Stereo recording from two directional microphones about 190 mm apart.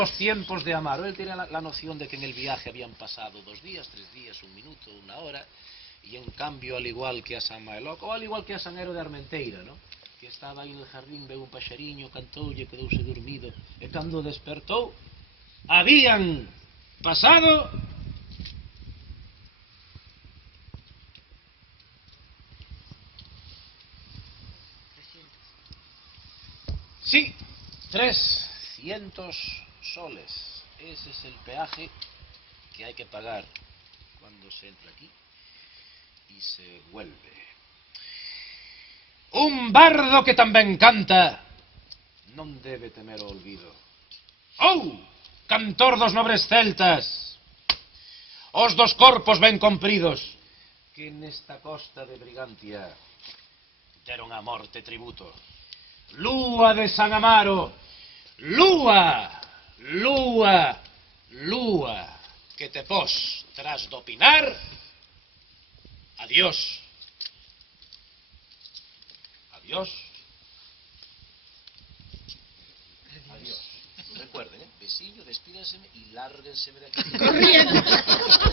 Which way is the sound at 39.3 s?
5° left (ahead or behind).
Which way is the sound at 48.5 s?
Centre (ahead or behind).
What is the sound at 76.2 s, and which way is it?
Speech, 5° left (ahead or behind).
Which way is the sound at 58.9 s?
5° right (ahead or behind).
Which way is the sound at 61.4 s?
Centre (ahead or behind).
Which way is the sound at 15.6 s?
45° left (ahead or behind).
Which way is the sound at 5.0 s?
10° left (ahead or behind).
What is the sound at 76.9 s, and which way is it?
Speech, 50° left (ahead or behind).